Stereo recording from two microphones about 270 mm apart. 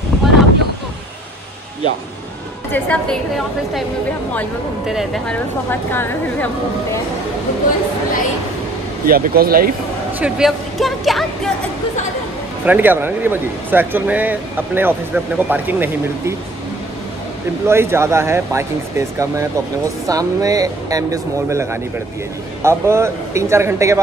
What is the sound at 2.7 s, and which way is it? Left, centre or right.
Speech, centre.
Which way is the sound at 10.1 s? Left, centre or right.
Centre.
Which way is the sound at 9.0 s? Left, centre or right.
Right.